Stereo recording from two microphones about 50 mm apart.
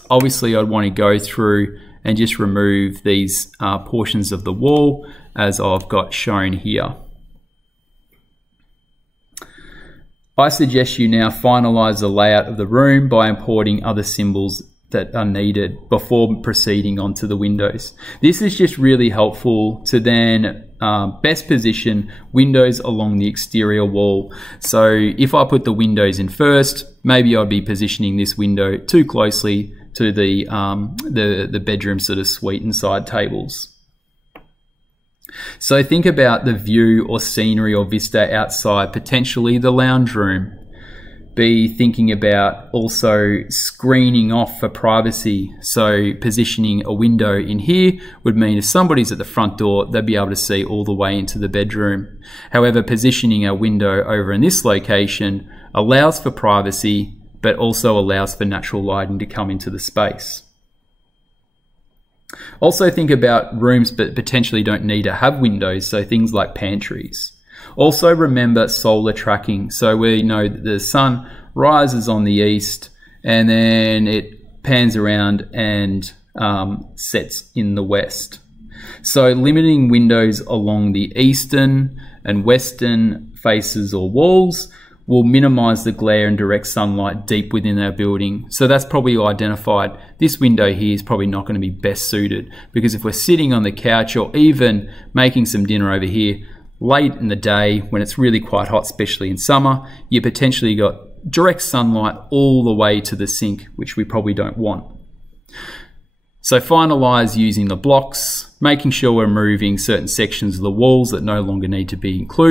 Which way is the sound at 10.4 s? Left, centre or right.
Centre.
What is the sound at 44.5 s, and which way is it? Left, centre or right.
Speech, left.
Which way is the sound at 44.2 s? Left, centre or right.
Centre.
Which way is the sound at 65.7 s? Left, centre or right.
Centre.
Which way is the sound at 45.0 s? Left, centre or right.
Centre.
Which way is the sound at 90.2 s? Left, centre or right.
Centre.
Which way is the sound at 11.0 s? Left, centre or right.
Centre.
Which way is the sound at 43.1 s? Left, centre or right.
Left.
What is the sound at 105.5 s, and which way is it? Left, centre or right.
Gasp, centre.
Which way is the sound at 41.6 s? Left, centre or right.
Centre.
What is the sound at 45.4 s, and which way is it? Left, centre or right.
Speech, centre.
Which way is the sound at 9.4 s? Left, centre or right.
Centre.